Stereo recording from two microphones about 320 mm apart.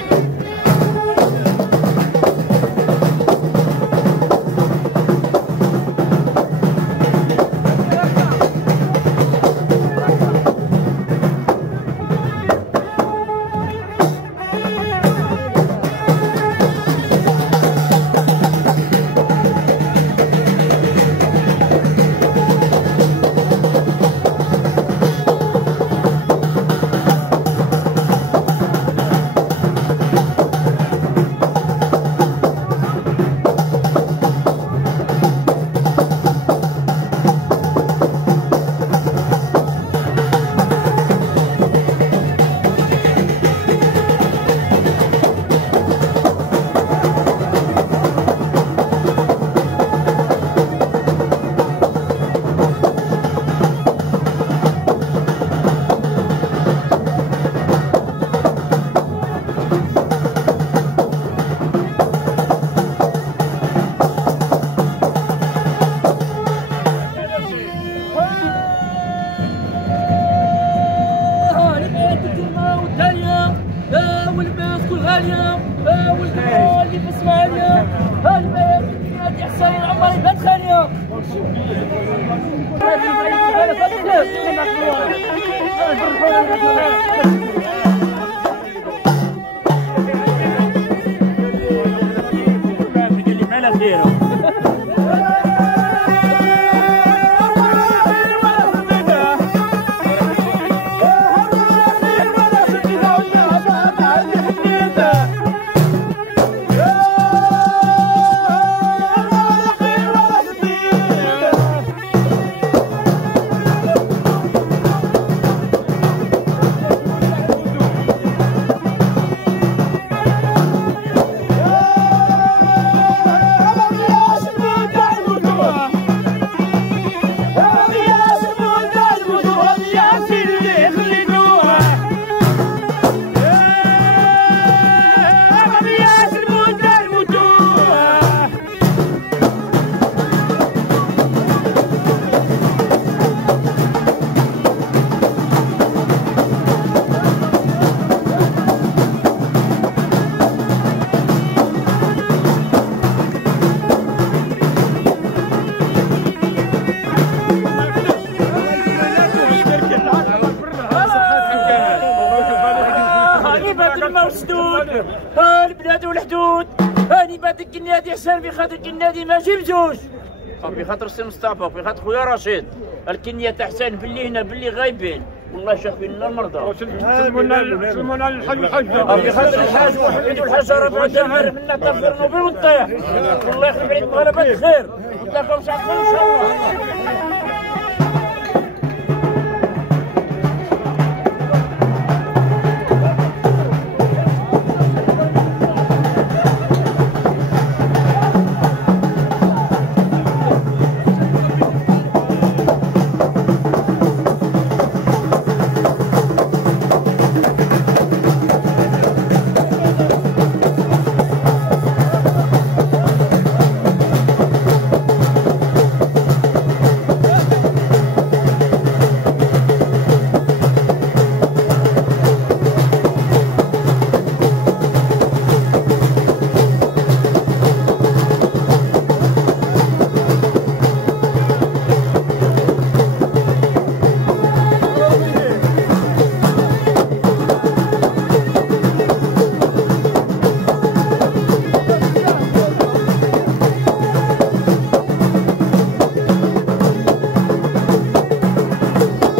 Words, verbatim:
ها البلاد والحدود، هاني بعدك النادي حسن بخاطر النادي ماشي بجوج، بخاطر السي مصطفى بخاطر خويا رشيد، الكنية حسن باللي هنا باللي غايبين، والله شافين لنا المرضى. سلمونا سلمونا الحاج والحاجة. بخاطر الحاج وحميد والحاجة راه دمر منا طفل نوبل ونطيح، والله يخلي عليك مغاربة الخير، ونتلاقاو ساعة ان شاء الله.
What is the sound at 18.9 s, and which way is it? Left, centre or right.
Music, right.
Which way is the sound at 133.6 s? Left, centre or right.
Left.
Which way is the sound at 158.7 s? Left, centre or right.
Right.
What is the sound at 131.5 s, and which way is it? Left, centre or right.
Music, left.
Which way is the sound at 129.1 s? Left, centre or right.
Centre.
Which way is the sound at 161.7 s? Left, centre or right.
Centre.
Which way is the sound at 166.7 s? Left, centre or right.
Centre.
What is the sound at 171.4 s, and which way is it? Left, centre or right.
Speech, centre.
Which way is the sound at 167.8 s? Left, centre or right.
Centre.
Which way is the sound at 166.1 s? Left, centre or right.
Centre.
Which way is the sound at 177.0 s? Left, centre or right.
Right.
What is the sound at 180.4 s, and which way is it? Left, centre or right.
A man's voice, centre.